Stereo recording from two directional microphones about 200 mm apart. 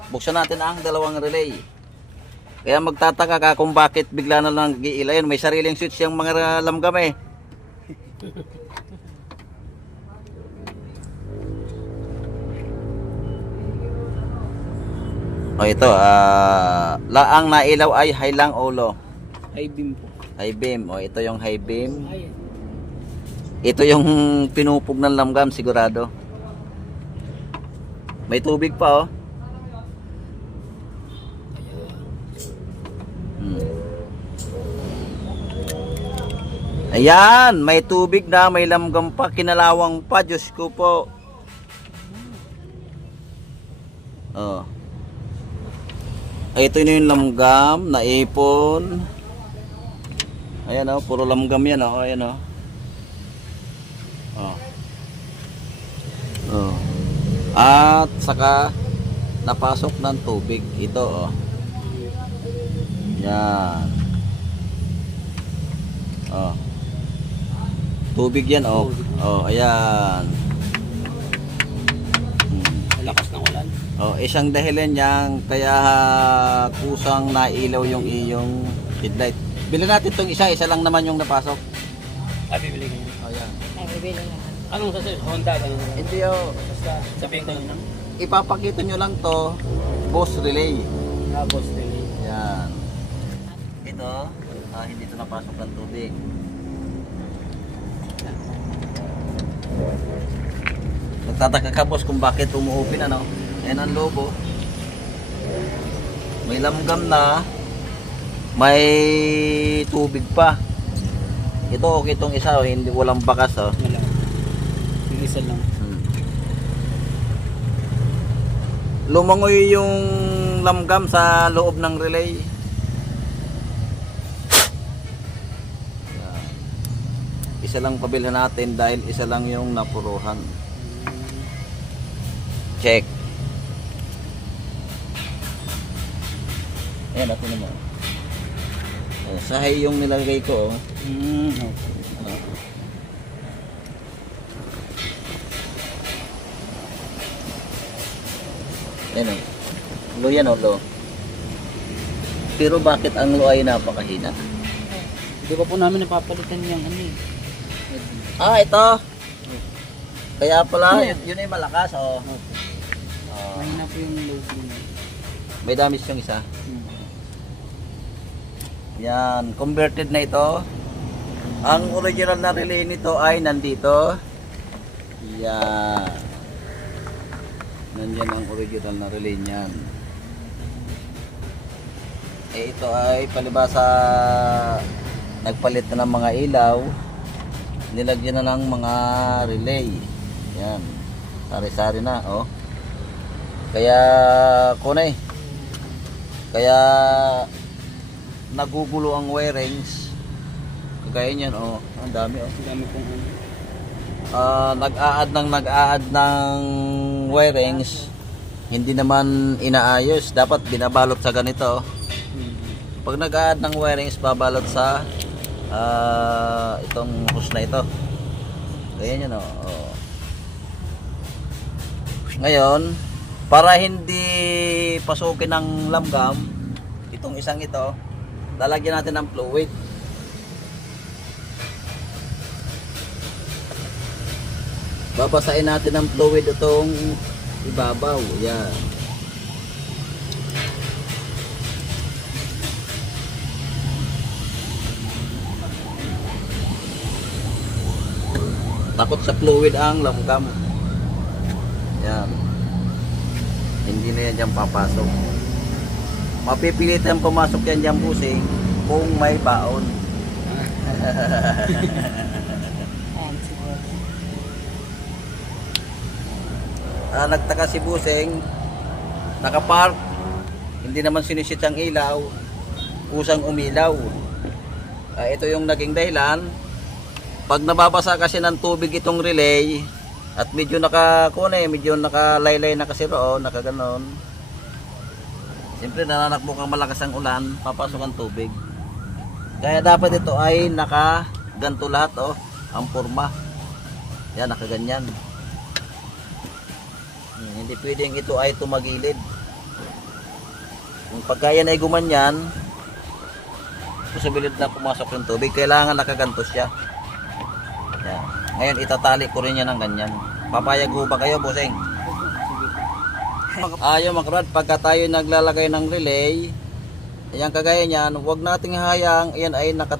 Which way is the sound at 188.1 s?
30° left (ahead or behind).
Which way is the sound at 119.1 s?
15° right (ahead or behind).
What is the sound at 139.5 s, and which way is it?
A man's voice, 30° right (ahead or behind).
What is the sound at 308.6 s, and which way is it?
Speech, 15° left (ahead or behind).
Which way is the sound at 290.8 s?
Centre (ahead or behind).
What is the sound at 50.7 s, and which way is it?
Speech, 20° right (ahead or behind).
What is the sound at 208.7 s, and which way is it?
Speech, 20° left (ahead or behind).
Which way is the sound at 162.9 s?
35° right (ahead or behind).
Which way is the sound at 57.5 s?
30° right (ahead or behind).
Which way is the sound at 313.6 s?
20° left (ahead or behind).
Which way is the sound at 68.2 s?
30° right (ahead or behind).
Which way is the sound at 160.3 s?
20° right (ahead or behind).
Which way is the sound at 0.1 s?
Centre (ahead or behind).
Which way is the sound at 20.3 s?
5° left (ahead or behind).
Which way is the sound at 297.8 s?
20° left (ahead or behind).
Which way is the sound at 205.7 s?
10° left (ahead or behind).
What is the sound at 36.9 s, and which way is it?
Speech, 10° left (ahead or behind).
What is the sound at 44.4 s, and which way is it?
A man's voice, centre (ahead or behind).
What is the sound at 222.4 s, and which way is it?
Speech, 15° left (ahead or behind).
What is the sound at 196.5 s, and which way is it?
Speech, 20° left (ahead or behind).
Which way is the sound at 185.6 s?
20° left (ahead or behind).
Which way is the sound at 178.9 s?
40° right (ahead or behind).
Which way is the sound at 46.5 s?
30° right (ahead or behind).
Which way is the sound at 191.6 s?
15° left (ahead or behind).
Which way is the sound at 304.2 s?
5° left (ahead or behind).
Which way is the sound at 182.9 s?
30° right (ahead or behind).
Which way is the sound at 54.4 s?
35° right (ahead or behind).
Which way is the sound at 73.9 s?
35° right (ahead or behind).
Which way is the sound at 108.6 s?
5° left (ahead or behind).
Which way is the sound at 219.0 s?
10° left (ahead or behind).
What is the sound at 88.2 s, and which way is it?
Speech, 20° right (ahead or behind).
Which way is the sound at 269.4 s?
10° left (ahead or behind).